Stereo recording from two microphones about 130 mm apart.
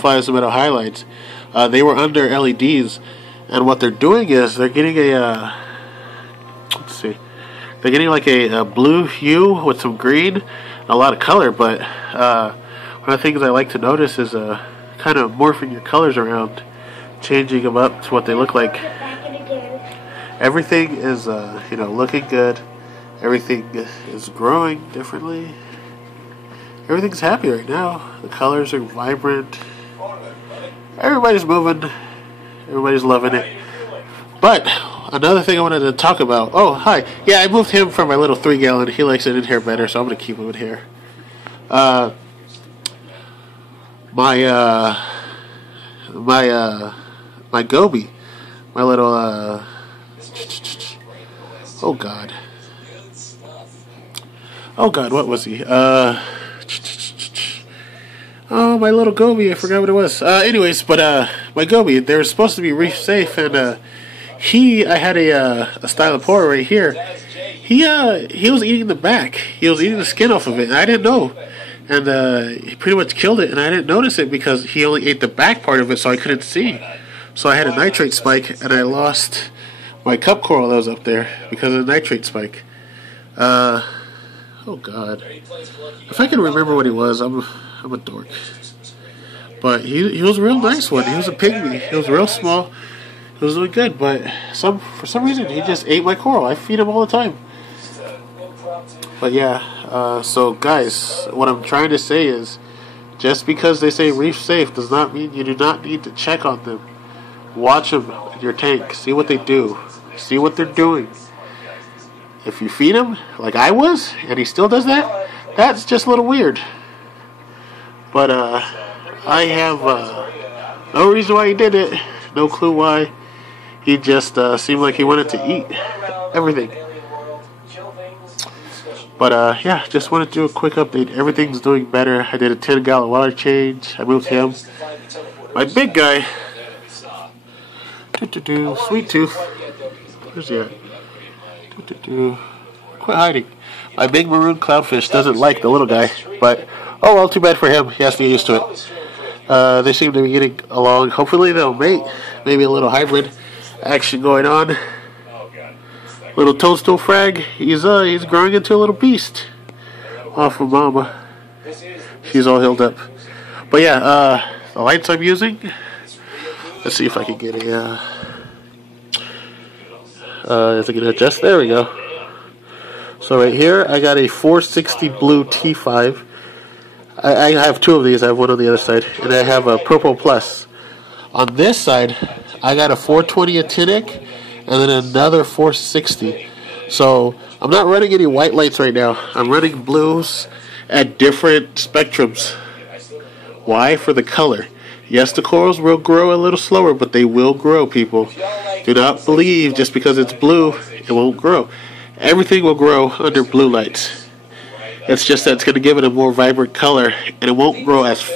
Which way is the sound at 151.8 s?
30° right (ahead or behind).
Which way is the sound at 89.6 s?
35° right (ahead or behind).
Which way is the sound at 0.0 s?
Centre (ahead or behind).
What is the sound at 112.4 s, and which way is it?
Speech, 35° right (ahead or behind).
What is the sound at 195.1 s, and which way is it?
Speech, 5° left (ahead or behind).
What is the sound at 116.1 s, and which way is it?
Speech, 5° left (ahead or behind).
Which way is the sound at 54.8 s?
15° right (ahead or behind).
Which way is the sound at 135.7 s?
10° right (ahead or behind).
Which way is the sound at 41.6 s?
15° right (ahead or behind).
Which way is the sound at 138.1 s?
40° right (ahead or behind).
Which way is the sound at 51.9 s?
10° right (ahead or behind).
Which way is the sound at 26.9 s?
Centre (ahead or behind).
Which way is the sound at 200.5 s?
20° right (ahead or behind).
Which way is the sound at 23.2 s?
5° right (ahead or behind).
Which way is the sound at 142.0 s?
40° right (ahead or behind).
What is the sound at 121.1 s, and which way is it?
A man's voice, 5° left (ahead or behind).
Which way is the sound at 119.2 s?
5° left (ahead or behind).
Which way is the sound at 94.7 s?
15° right (ahead or behind).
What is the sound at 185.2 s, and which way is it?
Speech, 40° right (ahead or behind).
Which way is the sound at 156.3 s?
10° left (ahead or behind).